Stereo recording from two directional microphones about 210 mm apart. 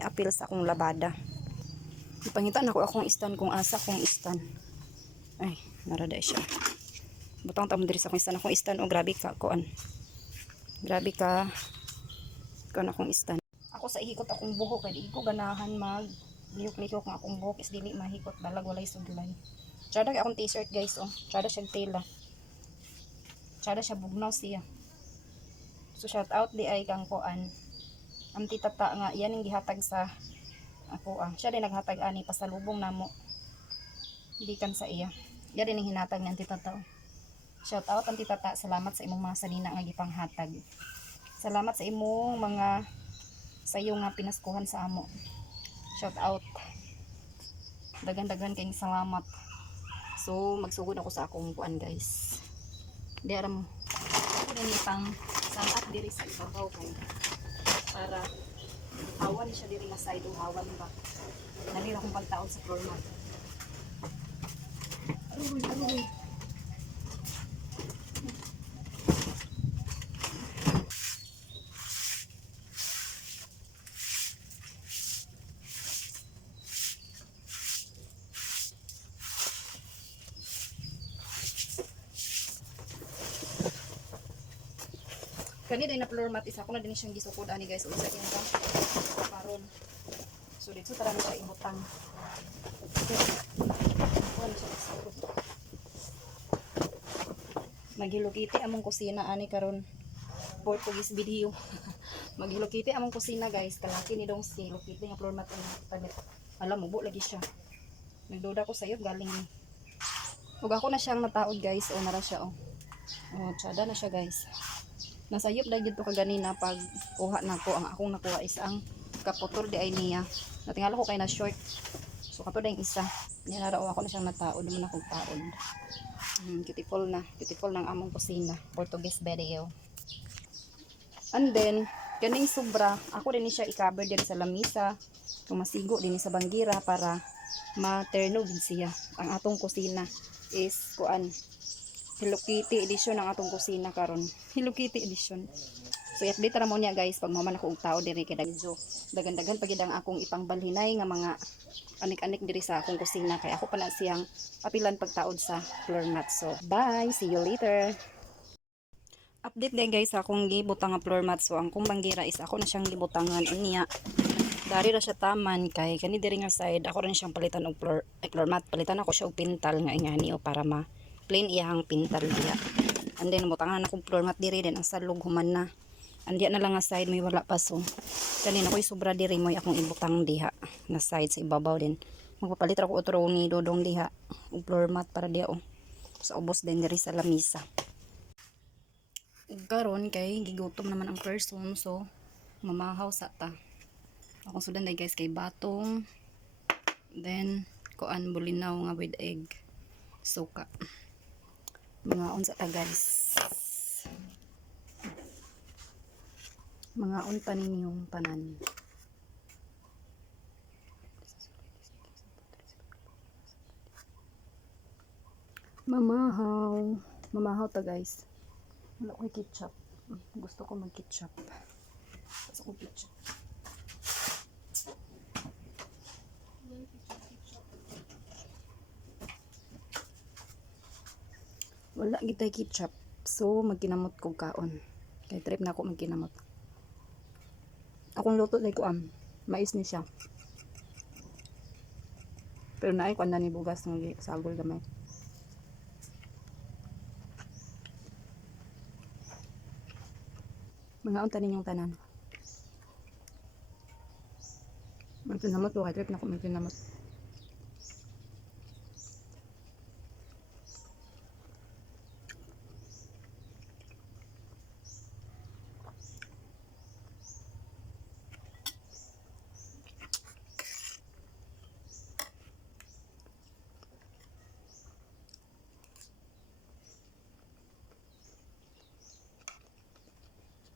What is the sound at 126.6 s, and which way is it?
Speech, centre (ahead or behind).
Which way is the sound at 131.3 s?
Centre (ahead or behind).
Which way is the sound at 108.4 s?
15° left (ahead or behind).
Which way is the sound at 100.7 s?
25° left (ahead or behind).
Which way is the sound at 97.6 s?
5° left (ahead or behind).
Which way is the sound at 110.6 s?
Centre (ahead or behind).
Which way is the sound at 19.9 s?
Centre (ahead or behind).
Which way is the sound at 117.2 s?
Centre (ahead or behind).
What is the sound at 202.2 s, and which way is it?
Speech, 15° right (ahead or behind).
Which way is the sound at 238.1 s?
Centre (ahead or behind).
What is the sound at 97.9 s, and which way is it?
A woman's voice, 10° left (ahead or behind).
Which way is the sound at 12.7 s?
10° right (ahead or behind).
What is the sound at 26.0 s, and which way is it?
A woman's voice, 5° left (ahead or behind).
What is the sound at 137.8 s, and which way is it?
Speech, 5° left (ahead or behind).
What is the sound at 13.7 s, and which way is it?
Speech, 5° left (ahead or behind).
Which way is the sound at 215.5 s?
5° left (ahead or behind).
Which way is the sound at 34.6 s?
5° left (ahead or behind).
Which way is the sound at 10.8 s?
5° right (ahead or behind).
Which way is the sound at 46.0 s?
5° left (ahead or behind).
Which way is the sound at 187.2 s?
5° right (ahead or behind).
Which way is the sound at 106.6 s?
5° left (ahead or behind).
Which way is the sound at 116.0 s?
5° right (ahead or behind).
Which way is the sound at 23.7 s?
10° left (ahead or behind).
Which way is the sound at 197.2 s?
Centre (ahead or behind).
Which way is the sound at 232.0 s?
5° left (ahead or behind).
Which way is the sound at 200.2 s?
10° right (ahead or behind).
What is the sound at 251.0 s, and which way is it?
A woman's voice, 5° left (ahead or behind).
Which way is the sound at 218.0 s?
10° right (ahead or behind).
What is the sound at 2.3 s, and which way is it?
Speech, 15° right (ahead or behind).